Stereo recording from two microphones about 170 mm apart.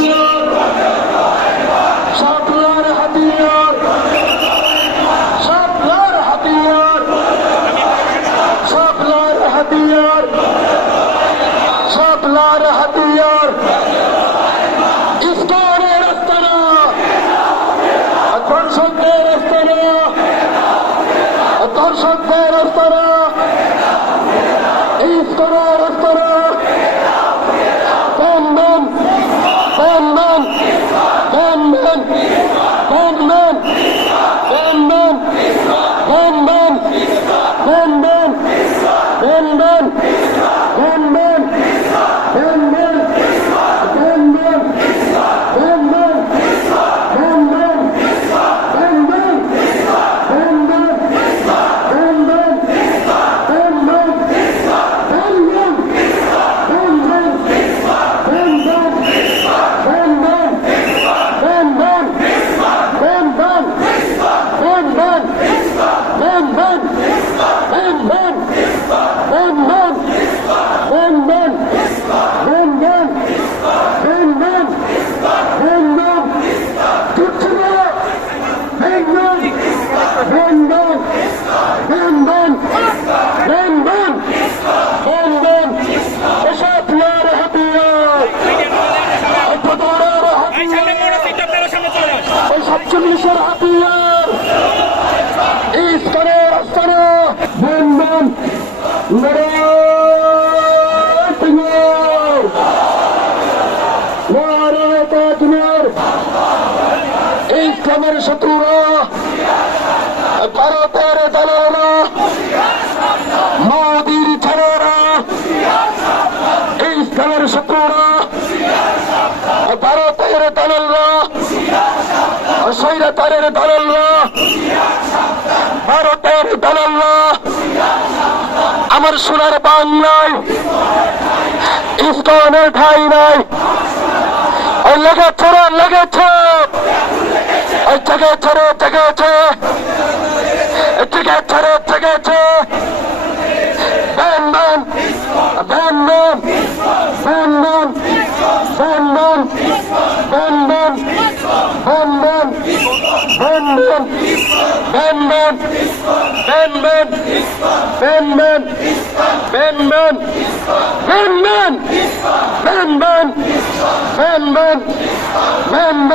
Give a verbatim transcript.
সাপলার হাতিয়ার সাপলার হাতিয়ার সাপলার হাতিয়ার সাপলার হাতিয়ার ইফতারের আস্তানা দর্শকদের আস্তানা দর্শকদের আস্তানা ইফতারের আস্তানা বন্ধন বন্ধন বন্ধন বন্ধন বন্ধন বন্ধন বন্ধন বন্ধন বন্ধন বন্ধন বন্ধন বন্ধন বন্ধন বন্ধন বন্ধন বন্ধন বন্ধন বন্ধন সাতচল্লিশের হাতিয়ার ইফতারের আস্তানা বন্ধন ইসলামের শত্রুরা ভারতের দালালেরা মোদির ছেলেরা ইসলামের শত্রুরা ভারতের দালালরা স্বৈরাচারের দালালরা ভারতের দালালরা আমার সোনার বাংলায় ইসকনের ঠাঁই নাই লেগেছে রে লেগেছে জেগেছে রে জেগেছে জেগেছে রে জেগেছে বন্ধন বন্ধন বন্ধন বন্ধন বন্ধন বন্ধন বন্ধন বন্ধন বন্ধন বন্ধন বন্ধন বন্ধন বন্ধন বন্ধন বন্ধন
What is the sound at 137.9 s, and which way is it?
A man's voice, 5° right (ahead or behind).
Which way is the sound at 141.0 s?
Centre (ahead or behind).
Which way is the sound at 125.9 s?
15° right (ahead or behind).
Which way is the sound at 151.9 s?
20° left (ahead or behind).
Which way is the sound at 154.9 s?
Centre (ahead or behind).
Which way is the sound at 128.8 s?
Centre (ahead or behind).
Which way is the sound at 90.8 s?
90° left.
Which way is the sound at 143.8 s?
5° right (ahead or behind).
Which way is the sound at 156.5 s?
5° left (ahead or behind).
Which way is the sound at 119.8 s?
15° right (ahead or behind).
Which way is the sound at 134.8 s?
5° right (ahead or behind).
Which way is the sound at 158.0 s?
15° left (ahead or behind).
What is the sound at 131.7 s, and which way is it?
A man's voice, centre (ahead or behind).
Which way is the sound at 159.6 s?
10° left (ahead or behind).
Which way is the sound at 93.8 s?
30° right (ahead or behind).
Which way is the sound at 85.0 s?
40° right (ahead or behind).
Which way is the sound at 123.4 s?
5° right (ahead or behind).